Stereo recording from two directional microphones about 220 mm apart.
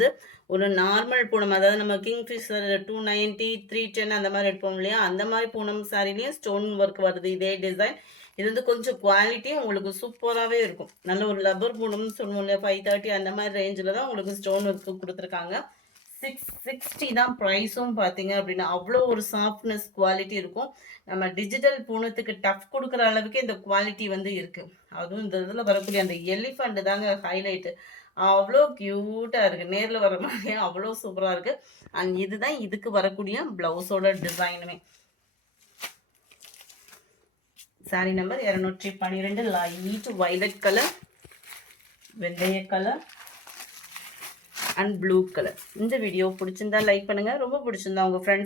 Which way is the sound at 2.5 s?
70° left (ahead or behind).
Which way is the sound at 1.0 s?
65° left (ahead or behind).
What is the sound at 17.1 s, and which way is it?
Speech, 50° left (ahead or behind).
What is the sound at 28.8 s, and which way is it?
Speech, 55° left (ahead or behind).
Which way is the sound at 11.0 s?
60° left (ahead or behind).